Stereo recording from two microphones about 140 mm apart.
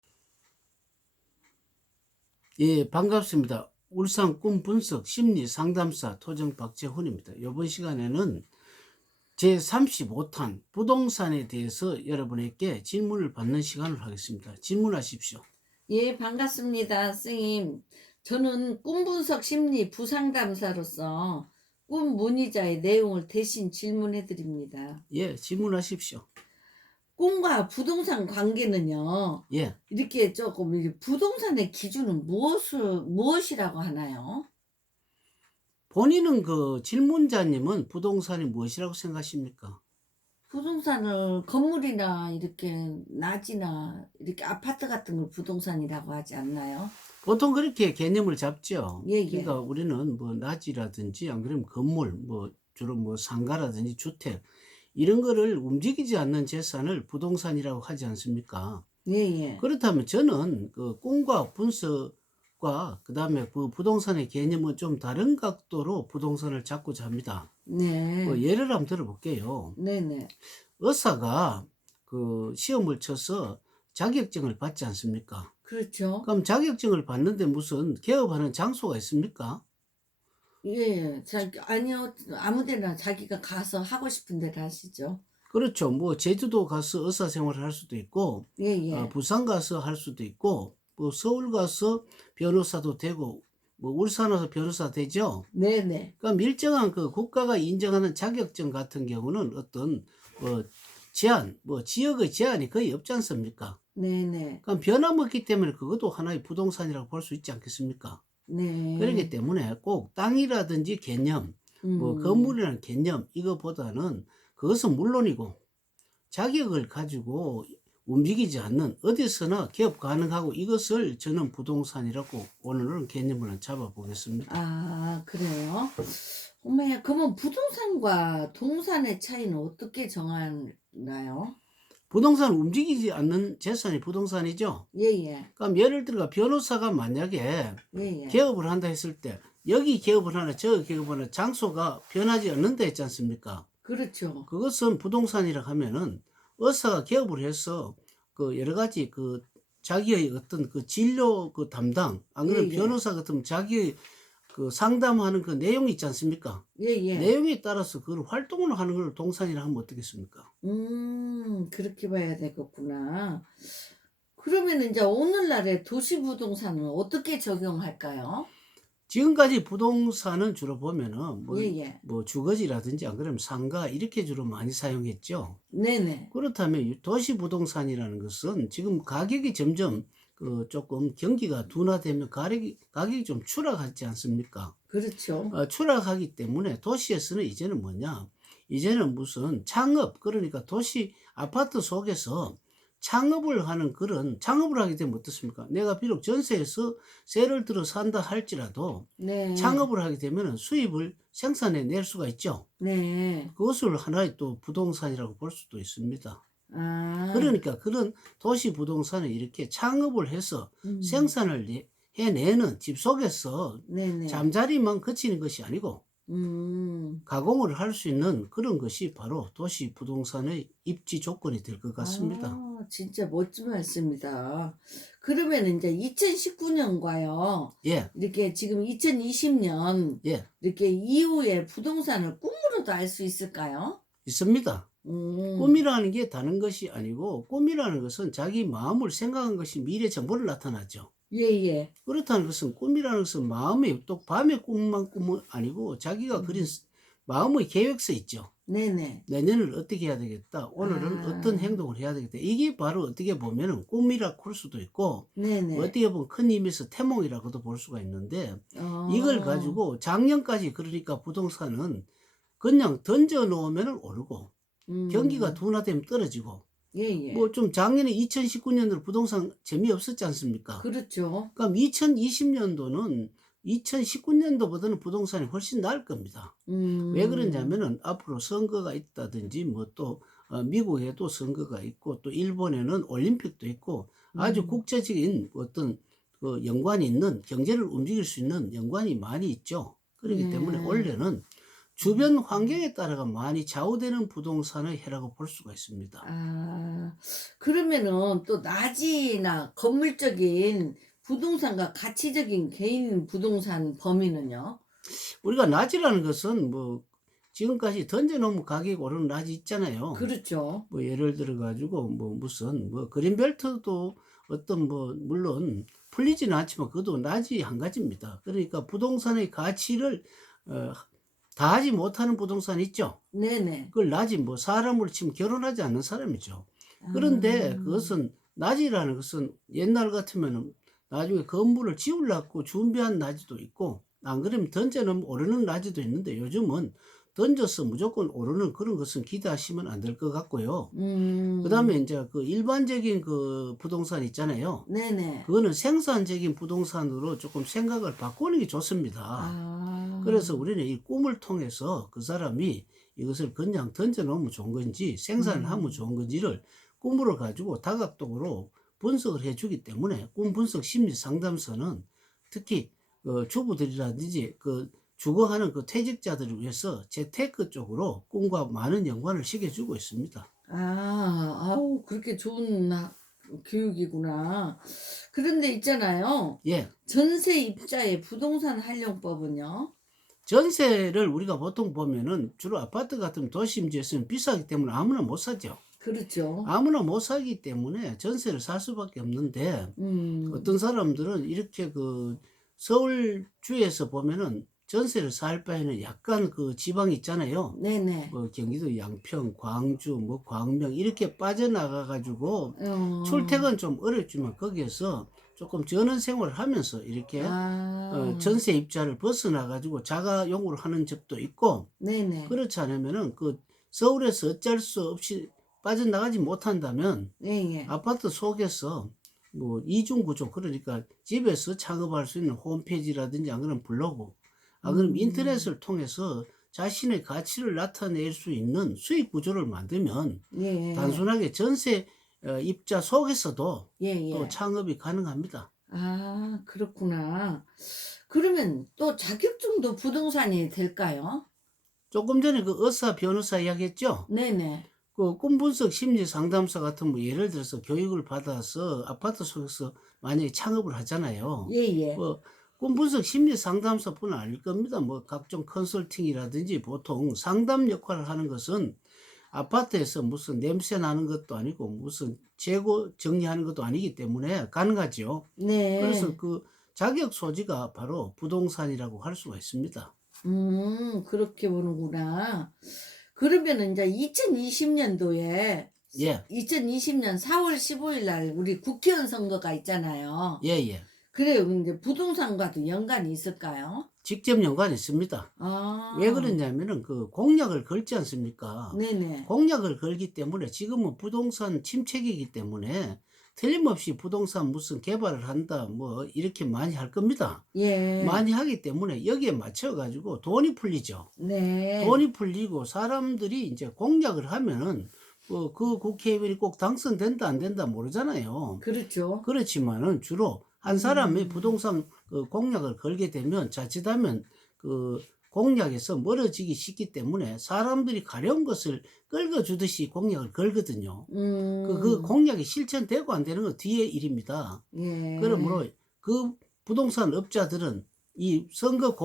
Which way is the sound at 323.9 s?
5° right (ahead or behind).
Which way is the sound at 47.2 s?
Centre (ahead or behind).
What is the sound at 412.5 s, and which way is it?
Speech, 5° right (ahead or behind).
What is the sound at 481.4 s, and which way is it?
A woman's voice, 30° left (ahead or behind).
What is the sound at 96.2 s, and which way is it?
Speech, centre (ahead or behind).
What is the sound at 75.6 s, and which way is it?
Speech, 25° left (ahead or behind).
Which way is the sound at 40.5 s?
30° left (ahead or behind).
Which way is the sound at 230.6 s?
25° left (ahead or behind).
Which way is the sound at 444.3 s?
35° left (ahead or behind).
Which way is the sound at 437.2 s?
30° left (ahead or behind).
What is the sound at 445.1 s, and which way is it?
Speech, 5° right (ahead or behind).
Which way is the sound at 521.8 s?
5° right (ahead or behind).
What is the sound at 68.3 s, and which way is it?
Speech, 5° right (ahead or behind).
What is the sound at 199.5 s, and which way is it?
Speech, 5° right (ahead or behind).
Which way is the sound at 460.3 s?
5° right (ahead or behind).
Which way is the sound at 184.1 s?
5° right (ahead or behind).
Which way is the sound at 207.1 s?
30° left (ahead or behind).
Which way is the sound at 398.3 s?
5° right (ahead or behind).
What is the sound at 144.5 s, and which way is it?
Speech, 5° right (ahead or behind).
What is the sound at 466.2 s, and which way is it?
Speech, 5° right (ahead or behind).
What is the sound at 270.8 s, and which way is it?
Speech, 30° left (ahead or behind).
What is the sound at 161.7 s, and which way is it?
Speech, 30° left (ahead or behind).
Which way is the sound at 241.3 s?
30° left (ahead or behind).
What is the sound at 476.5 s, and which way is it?
A woman's voice, 25° left (ahead or behind).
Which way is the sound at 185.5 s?
5° right (ahead or behind).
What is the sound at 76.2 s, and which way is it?
Speech, 5° right (ahead or behind).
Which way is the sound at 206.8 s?
30° left (ahead or behind).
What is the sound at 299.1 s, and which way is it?
Speech, 25° left (ahead or behind).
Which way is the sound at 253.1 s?
5° right (ahead or behind).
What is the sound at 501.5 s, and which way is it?
Speech, 25° left (ahead or behind).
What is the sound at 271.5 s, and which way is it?
Speech, 5° right (ahead or behind).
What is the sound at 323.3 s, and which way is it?
Speech, 30° left (ahead or behind).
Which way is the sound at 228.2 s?
30° left (ahead or behind).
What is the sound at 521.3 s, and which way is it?
Speech, 30° left (ahead or behind).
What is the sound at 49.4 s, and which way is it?
Speech, centre (ahead or behind).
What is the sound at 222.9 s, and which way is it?
Speech, 30° left (ahead or behind).